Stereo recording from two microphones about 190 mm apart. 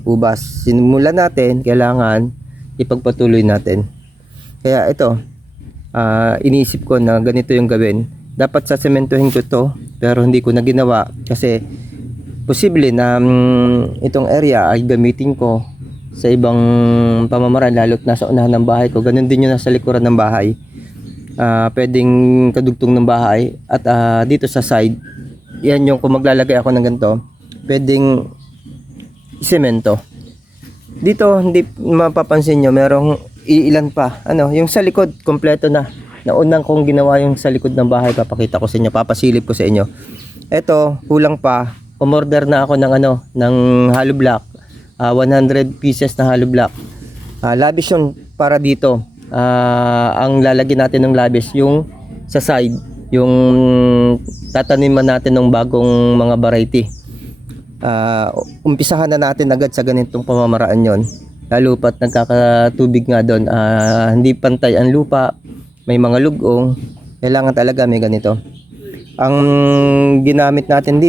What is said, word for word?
ubas. Sinimulan natin, kailangan ipagpatuloy natin. Kaya ito, uh, iniisip ko na ganito yung gawin. Dapat sasementohin ko to, pero hindi ko na ginawa kasi posible na um, itong area ay gamitin ko sa ibang pamamaraan, lalo't nasa unahan ng bahay ko. Ganun din yung nasa likuran ng bahay. Uh, pwedeng kadugtong ng bahay. At uh, dito sa side, yan yung kung maglalagay ako ng ganito, pwedeng semento. Dito hindi mapapansin nyo, merong ilan pa. Ano, yung sa likod kompleto na. Naunang kong ginawa yung sa likod ng bahay, papakita ko sa inyo, papasilip ko sa inyo. Ito, kulang pa. Umorder na ako ng ano, ng hollow block. Uh, one hundred pieces na hollow block. Uh, labish yun para dito. Uh, ang lalagyan natin ng labish yung sa side, yung tataniman natin ng bagong mga variety. Uh, umpisahan na natin agad sa ganitong pamamaraan yon, lalo pat nagkakatubig nga doon, uh, hindi pantay ang lupa, may mga lugong, kailangan talaga may ganito. Ang ginamit natin dito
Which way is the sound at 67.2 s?
20° right (ahead or behind).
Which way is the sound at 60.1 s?
5° right (ahead or behind).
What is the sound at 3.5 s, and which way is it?
Speech, 15° right (ahead or behind).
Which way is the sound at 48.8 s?
5° left (ahead or behind).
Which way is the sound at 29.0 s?
10° right (ahead or behind).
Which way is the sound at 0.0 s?
15° right (ahead or behind).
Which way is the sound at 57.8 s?
25° right (ahead or behind).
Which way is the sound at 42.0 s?
5° left (ahead or behind).